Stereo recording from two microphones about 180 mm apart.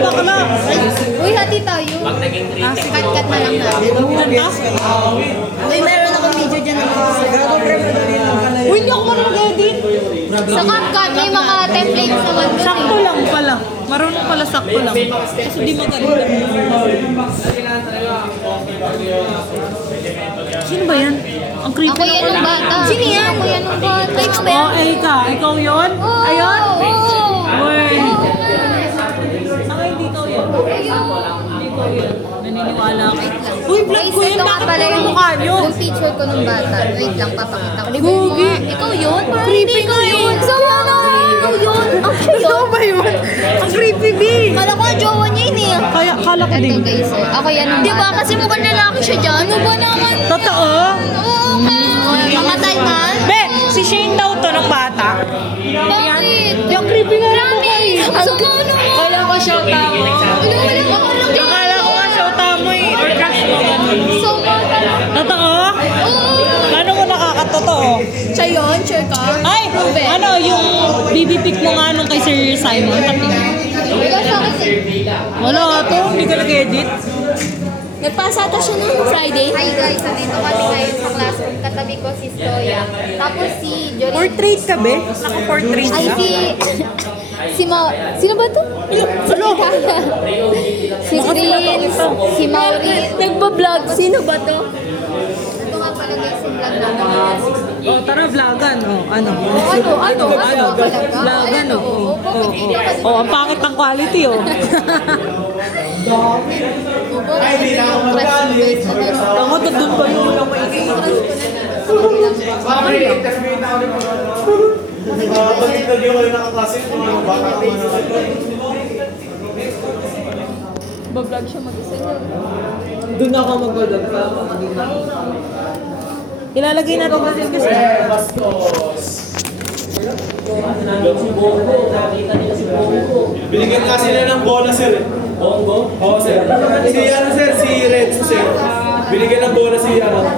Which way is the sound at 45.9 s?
20° left (ahead or behind).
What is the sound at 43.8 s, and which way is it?
Speech, 5° left (ahead or behind).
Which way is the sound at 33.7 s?
35° left (ahead or behind).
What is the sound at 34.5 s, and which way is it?
Speech, 10° right (ahead or behind).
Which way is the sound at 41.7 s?
10° left (ahead or behind).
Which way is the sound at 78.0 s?
20° left (ahead or behind).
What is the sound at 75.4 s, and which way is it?
A man's voice, centre (ahead or behind).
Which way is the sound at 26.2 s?
15° right (ahead or behind).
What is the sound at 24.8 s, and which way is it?
A woman's voice, 20° right (ahead or behind).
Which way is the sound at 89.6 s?
30° left (ahead or behind).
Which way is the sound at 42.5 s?
5° right (ahead or behind).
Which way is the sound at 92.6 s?
40° left (ahead or behind).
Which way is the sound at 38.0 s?
Centre (ahead or behind).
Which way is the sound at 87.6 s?
25° left (ahead or behind).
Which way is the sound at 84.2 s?
15° right (ahead or behind).